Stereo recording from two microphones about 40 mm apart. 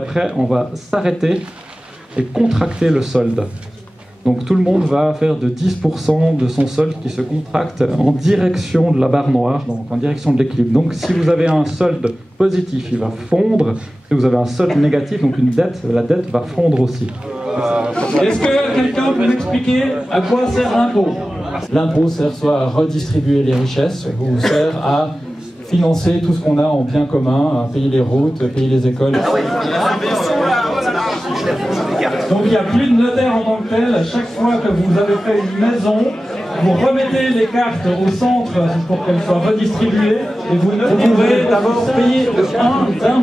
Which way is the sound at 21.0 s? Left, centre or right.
Centre.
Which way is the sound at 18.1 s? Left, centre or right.
Centre.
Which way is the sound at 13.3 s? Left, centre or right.
Right.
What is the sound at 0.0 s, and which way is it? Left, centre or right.
Speech, centre.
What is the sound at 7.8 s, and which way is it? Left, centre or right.
Speech, centre.